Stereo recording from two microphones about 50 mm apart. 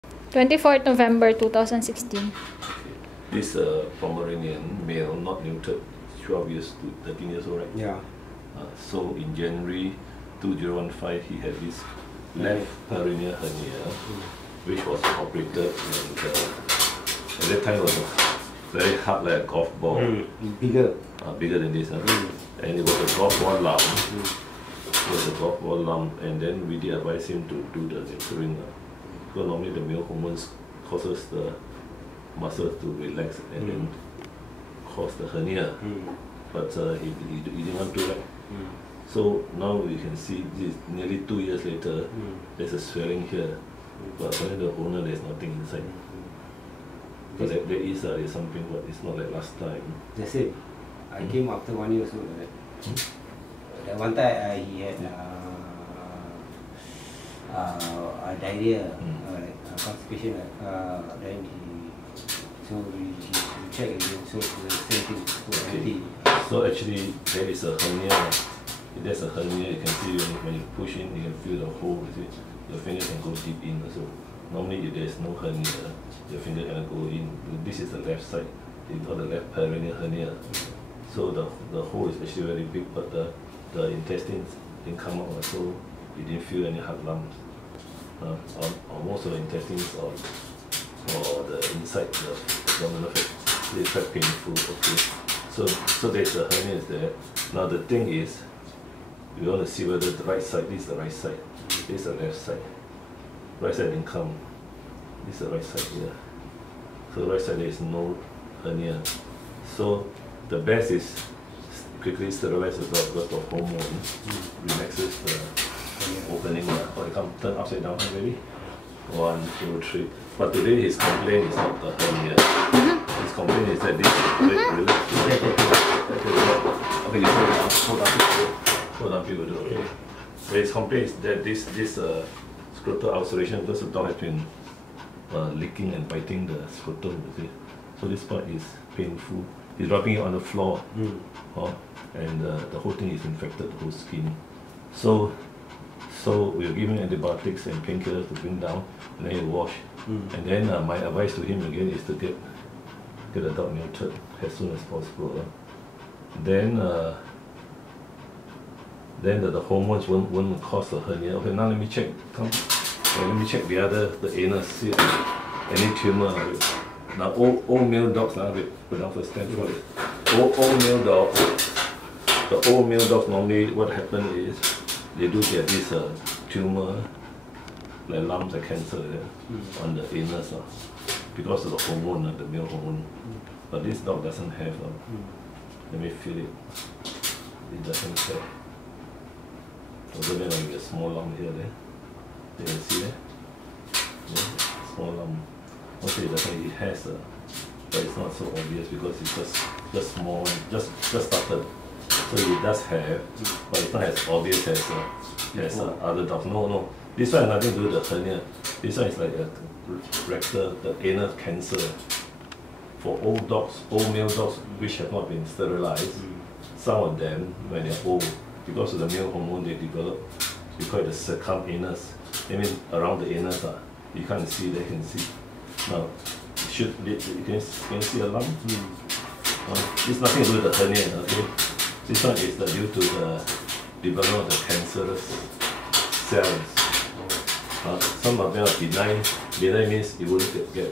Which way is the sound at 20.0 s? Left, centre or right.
Centre.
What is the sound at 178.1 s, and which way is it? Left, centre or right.
Speech, centre.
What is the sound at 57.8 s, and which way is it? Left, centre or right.
Speech, centre.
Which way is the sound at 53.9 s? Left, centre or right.
Centre.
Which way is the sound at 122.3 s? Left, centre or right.
Centre.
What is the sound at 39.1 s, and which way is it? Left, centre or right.
Speech, centre.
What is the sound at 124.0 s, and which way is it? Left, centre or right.
Speech, centre.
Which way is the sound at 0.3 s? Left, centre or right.
Centre.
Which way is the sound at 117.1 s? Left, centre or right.
Centre.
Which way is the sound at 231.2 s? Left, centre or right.
Centre.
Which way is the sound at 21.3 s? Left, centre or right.
Centre.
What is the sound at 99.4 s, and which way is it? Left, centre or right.
Speech, centre.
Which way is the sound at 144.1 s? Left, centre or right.
Centre.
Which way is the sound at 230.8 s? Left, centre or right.
Centre.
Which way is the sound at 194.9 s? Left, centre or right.
Centre.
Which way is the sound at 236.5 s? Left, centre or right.
Centre.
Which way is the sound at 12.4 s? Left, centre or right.
Centre.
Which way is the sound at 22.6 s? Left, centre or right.
Centre.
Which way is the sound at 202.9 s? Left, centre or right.
Centre.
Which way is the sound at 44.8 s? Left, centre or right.
Centre.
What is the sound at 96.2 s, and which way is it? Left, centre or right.
Speech, centre.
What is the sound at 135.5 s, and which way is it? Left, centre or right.
Speech, right.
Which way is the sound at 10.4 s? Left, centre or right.
Centre.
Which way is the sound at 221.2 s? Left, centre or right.
Centre.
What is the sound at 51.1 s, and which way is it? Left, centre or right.
Speech, centre.